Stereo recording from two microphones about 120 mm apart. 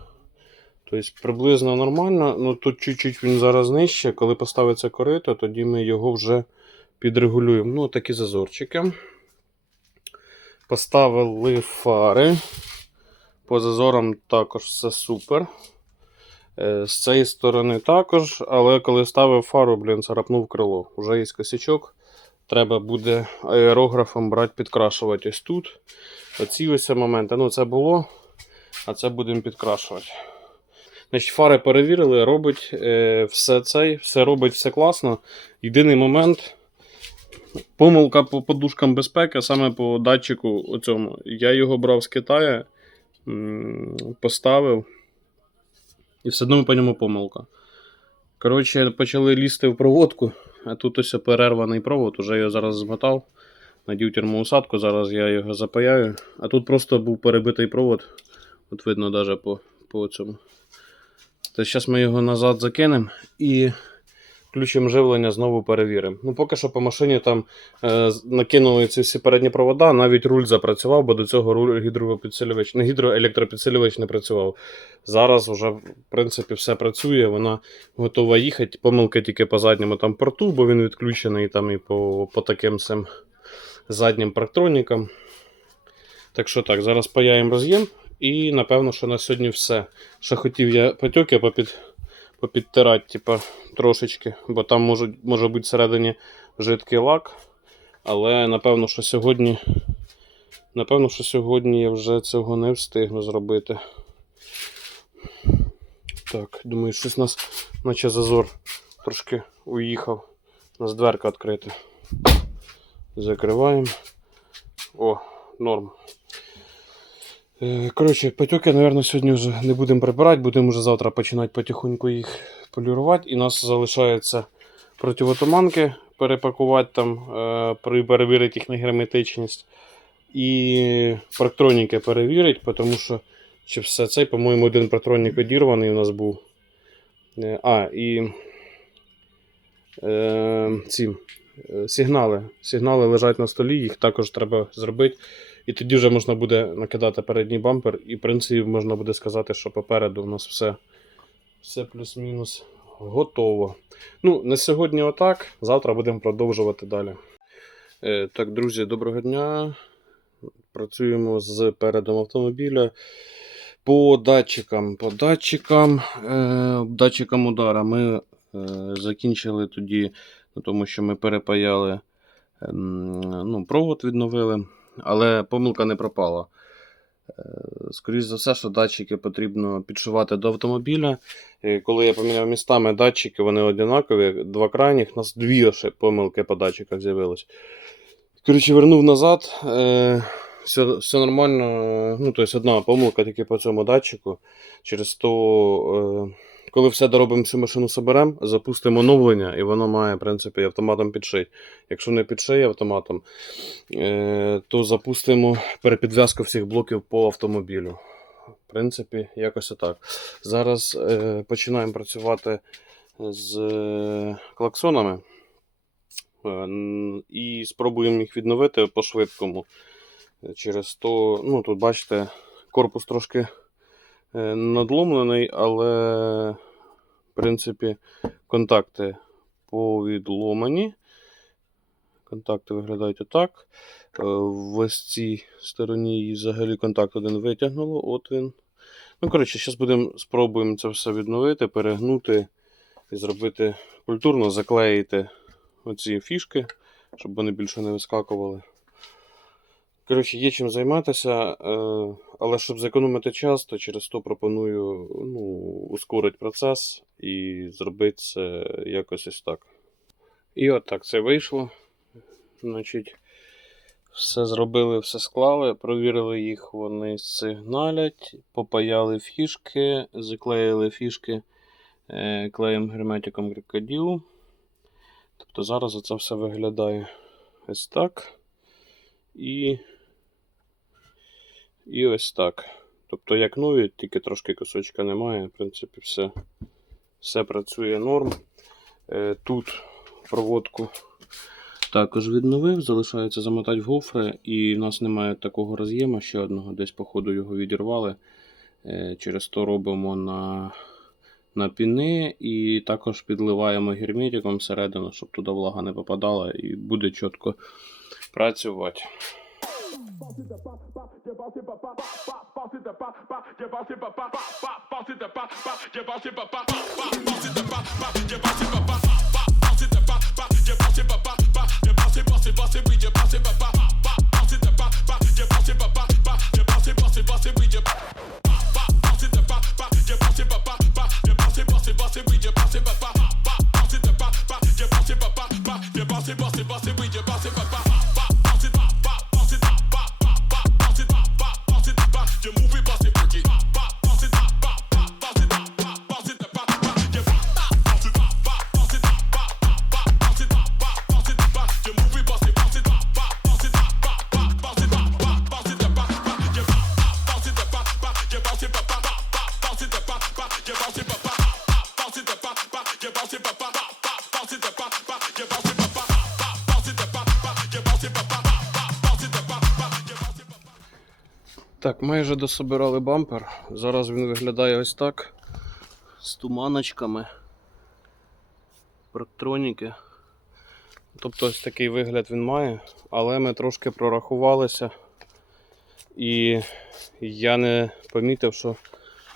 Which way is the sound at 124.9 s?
20° right (ahead or behind).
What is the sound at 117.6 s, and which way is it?
Speech, 40° right (ahead or behind).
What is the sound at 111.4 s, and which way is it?
Speech, 20° right (ahead or behind).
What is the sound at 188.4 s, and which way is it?
Speech, 40° right (ahead or behind).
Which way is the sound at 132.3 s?
40° right (ahead or behind).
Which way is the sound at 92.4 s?
40° right (ahead or behind).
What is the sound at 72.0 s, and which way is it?
Speech, 45° right (ahead or behind).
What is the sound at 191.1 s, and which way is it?
Speech, 55° right (ahead or behind).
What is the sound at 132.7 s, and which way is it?
Speech, 25° right (ahead or behind).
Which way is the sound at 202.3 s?
35° right (ahead or behind).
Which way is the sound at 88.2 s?
50° right (ahead or behind).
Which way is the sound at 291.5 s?
20° right (ahead or behind).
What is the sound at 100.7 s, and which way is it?
Speech, 50° right (ahead or behind).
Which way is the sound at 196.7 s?
50° right (ahead or behind).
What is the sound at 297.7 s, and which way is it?
Speech, 30° right (ahead or behind).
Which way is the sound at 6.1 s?
30° right (ahead or behind).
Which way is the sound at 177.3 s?
30° right (ahead or behind).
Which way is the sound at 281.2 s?
40° right (ahead or behind).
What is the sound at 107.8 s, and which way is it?
Speech, 15° right (ahead or behind).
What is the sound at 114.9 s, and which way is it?
Speech, 10° right (ahead or behind).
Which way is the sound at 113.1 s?
40° right (ahead or behind).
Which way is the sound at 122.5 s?
45° right (ahead or behind).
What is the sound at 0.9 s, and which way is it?
Speech, 30° right (ahead or behind).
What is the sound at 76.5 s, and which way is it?
Speech, 55° right (ahead or behind).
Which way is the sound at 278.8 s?
50° right (ahead or behind).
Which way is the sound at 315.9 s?
Centre (ahead or behind).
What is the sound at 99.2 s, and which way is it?
Speech, 55° right (ahead or behind).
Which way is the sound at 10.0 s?
20° right (ahead or behind).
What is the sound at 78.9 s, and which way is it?
Speech, 15° right (ahead or behind).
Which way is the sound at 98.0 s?
45° right (ahead or behind).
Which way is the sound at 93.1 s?
20° right (ahead or behind).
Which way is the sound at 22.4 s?
45° right (ahead or behind).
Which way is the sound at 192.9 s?
30° right (ahead or behind).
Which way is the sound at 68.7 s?
35° right (ahead or behind).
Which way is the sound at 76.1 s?
45° right (ahead or behind).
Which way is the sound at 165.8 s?
40° right (ahead or behind).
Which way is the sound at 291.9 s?
45° right (ahead or behind).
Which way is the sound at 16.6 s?
30° right (ahead or behind).